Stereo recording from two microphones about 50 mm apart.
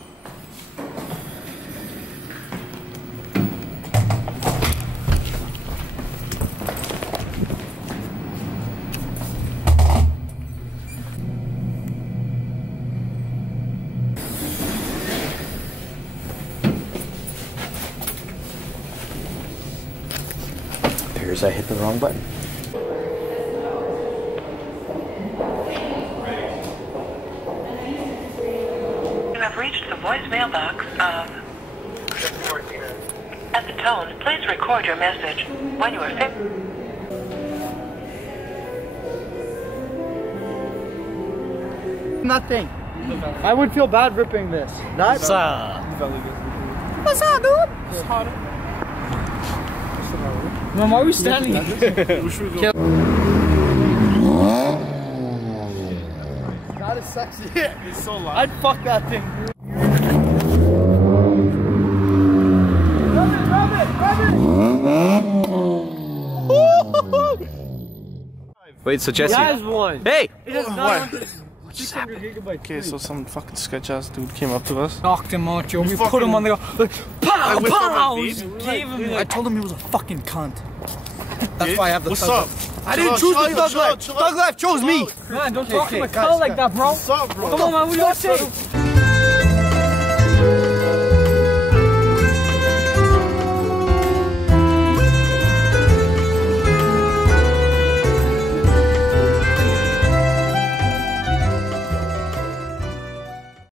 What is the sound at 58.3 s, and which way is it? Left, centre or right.
Speech, right.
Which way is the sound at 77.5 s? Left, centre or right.
Centre.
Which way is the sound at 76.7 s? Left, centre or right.
Right.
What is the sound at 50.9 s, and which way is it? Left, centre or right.
Speech, left.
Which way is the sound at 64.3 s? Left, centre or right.
Centre.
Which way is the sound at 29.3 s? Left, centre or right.
Centre.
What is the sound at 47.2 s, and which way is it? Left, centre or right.
Speech, left.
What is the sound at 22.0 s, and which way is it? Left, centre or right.
A man's voice, centre.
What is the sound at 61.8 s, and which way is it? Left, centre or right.
Vehicle, right.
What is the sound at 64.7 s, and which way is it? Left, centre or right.
Vehicle, centre.